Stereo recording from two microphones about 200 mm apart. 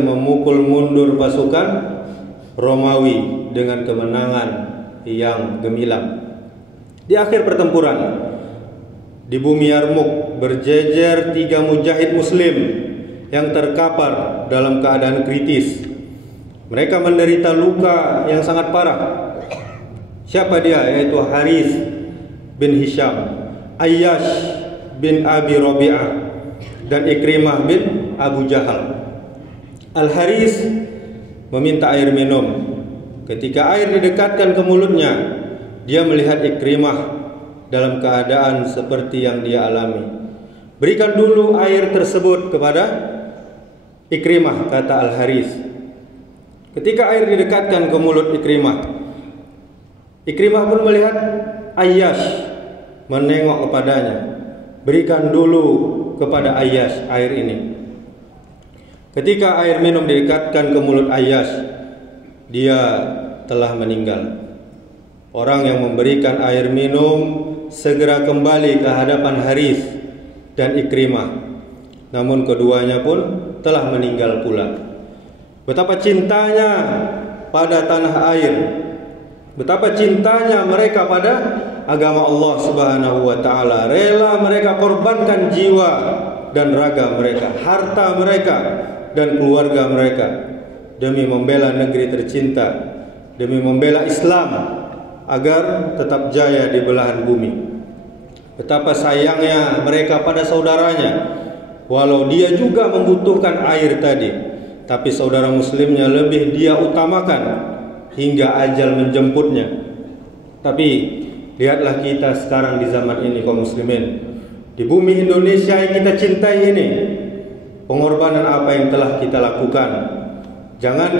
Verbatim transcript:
memukul mundur pasukan Romawi dengan kemenangan yang gemilang. Di akhir pertempuran di bumi Yarmuk berjejer tiga mujahid muslim yang terkapar dalam keadaan kritis. Mereka menderita luka yang sangat parah. Siapa dia? Yaitu Haris bin Hisham, Ayyash bin Abi Rabi'ah, dan Ikrimah bin Abu Jahal. Al-Haris meminta air minum. Ketika air didekatkan ke mulutnya, dia melihat Ikrimah dalam keadaan seperti yang dia alami. Berikan dulu air tersebut kepada Ikrimah, kata Al-Haris. Ketika air didekatkan ke mulut Ikrimah, Ikrimah pun melihat Ayyash menengok kepadanya. Berikan dulu kepada Ayyash air ini. Ketika air minum didekatkan ke mulut Ayyash, dia telah meninggal. Orang yang memberikan air minum segera kembali ke hadapan Haris dan Ikrimah, namun keduanya pun telah meninggal pula. Betapa cintanya pada tanah air, betapa cintanya mereka pada agama Allah Subhanahu wa ta'ala. Rela mereka korbankan jiwa dan raga mereka, harta mereka dan keluarga mereka demi membela negeri tercinta, demi membela Islam agar tetap jaya di belahan bumi. Betapa sayangnya mereka pada saudaranya, walau dia juga membutuhkan air tadi, tapi saudara muslimnya lebih dia utamakan hingga ajal menjemputnya. Tapi lihatlah kita sekarang di zaman ini, kaum muslimin, di bumi Indonesia yang kita cintai ini, pengorbanan apa yang telah kita lakukan. Jangan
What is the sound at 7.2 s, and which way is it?
A man's voice, 25° left (ahead or behind).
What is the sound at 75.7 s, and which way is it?
A man's voice, 70° left (ahead or behind).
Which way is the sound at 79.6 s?
65° left (ahead or behind).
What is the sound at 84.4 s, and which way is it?
A man's voice, 25° left (ahead or behind).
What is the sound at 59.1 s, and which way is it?
A man's voice, 75° left (ahead or behind).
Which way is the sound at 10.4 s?
70° left (ahead or behind).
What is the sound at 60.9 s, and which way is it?
A man's voice, 65° left (ahead or behind).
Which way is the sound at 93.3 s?
75° left (ahead or behind).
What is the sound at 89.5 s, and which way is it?
A man's voice, 70° left (ahead or behind).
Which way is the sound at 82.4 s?
70° left (ahead or behind).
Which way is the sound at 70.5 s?
65° left (ahead or behind).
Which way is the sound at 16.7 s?
70° left (ahead or behind).